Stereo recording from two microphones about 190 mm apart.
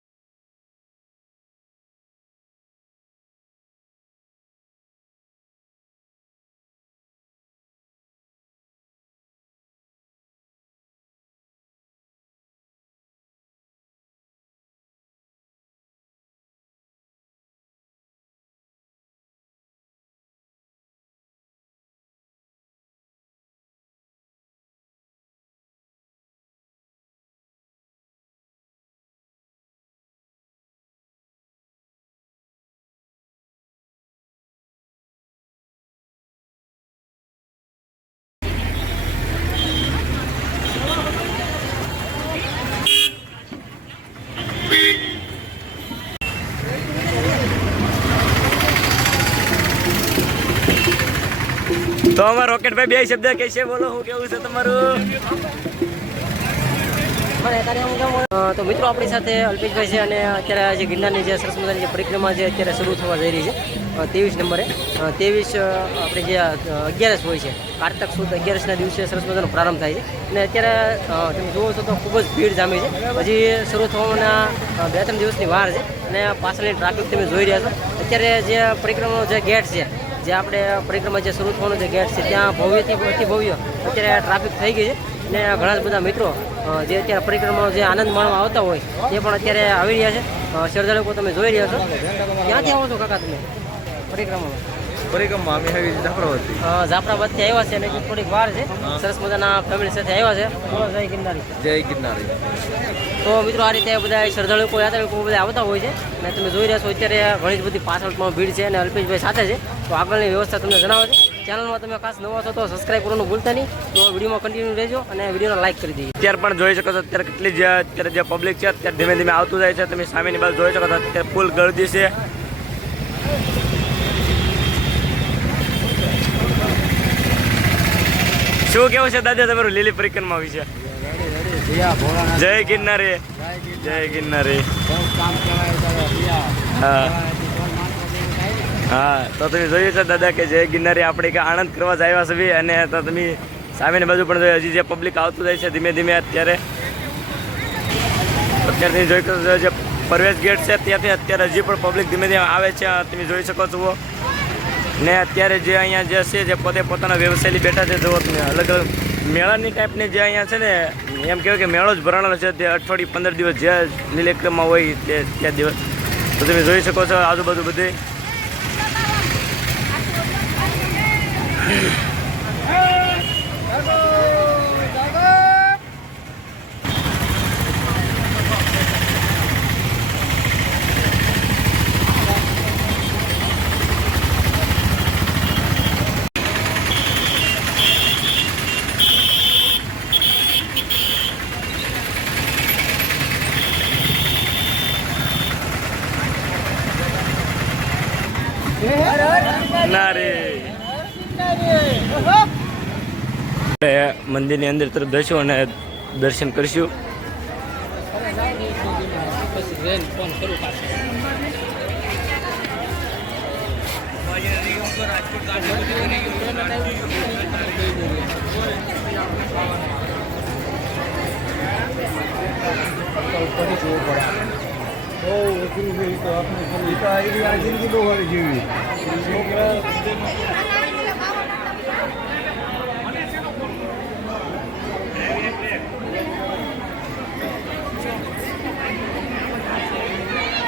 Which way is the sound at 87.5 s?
Centre (ahead or behind).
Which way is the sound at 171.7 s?
10° left (ahead or behind).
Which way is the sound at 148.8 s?
15° left (ahead or behind).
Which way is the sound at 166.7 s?
5° left (ahead or behind).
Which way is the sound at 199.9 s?
5° left (ahead or behind).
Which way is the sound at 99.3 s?
5° right (ahead or behind).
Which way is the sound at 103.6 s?
Centre (ahead or behind).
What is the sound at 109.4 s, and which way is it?
Speech, centre (ahead or behind).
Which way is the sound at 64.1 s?
Centre (ahead or behind).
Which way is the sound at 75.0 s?
Centre (ahead or behind).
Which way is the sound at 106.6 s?
Centre (ahead or behind).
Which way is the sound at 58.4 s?
5° right (ahead or behind).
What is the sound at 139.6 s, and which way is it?
Speech, 5° left (ahead or behind).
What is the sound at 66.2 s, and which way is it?
Speech, centre (ahead or behind).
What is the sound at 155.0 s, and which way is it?
Speech, 15° left (ahead or behind).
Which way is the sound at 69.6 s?
Centre (ahead or behind).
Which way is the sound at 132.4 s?
5° left (ahead or behind).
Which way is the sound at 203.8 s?
Centre (ahead or behind).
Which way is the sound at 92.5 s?
15° right (ahead or behind).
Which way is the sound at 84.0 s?
5° left (ahead or behind).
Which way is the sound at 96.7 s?
5° right (ahead or behind).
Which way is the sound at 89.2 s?
5° left (ahead or behind).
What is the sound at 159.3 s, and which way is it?
Speech, 20° left (ahead or behind).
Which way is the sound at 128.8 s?
5° left (ahead or behind).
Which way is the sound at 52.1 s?
Centre (ahead or behind).